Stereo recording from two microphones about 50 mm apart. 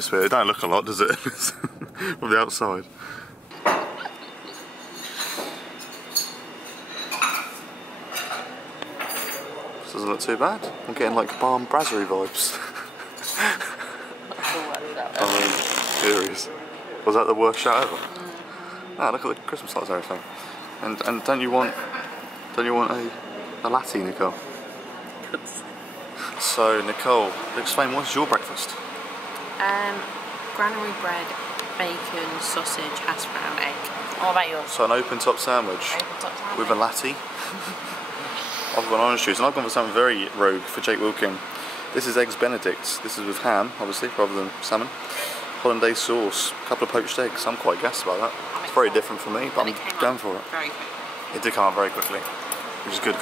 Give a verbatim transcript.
It don't look a lot, does it? From the outside. This doesn't look too bad. I'm getting like Barn Brasserie vibes. I mean, serious. Was that the worst shot ever? Mm. Ah, look at the Christmas lights and everything. And and don't you want don't you want a a latte, Nicole? So Nicole, explain, what's your breakfast? Um, granary bread, bacon, sausage, hash brown, egg. What about yours? So an open top sandwich, open top sandwich. With a latte. I've got orange juice, and I've gone for something very rogue for Jake Wilkin. This is Eggs Benedict. This is with ham, obviously, rather than salmon. Hollandaise sauce, a couple of poached eggs. I'm quite gassed about that. It's very different for me, but I'm going for it. Very quickly. It did come out very quickly, which is good.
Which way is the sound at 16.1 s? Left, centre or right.
Centre.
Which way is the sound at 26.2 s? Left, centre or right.
Centre.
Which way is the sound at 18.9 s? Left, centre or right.
Centre.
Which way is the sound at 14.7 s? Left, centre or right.
Right.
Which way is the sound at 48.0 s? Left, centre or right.
Centre.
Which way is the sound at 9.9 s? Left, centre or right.
Centre.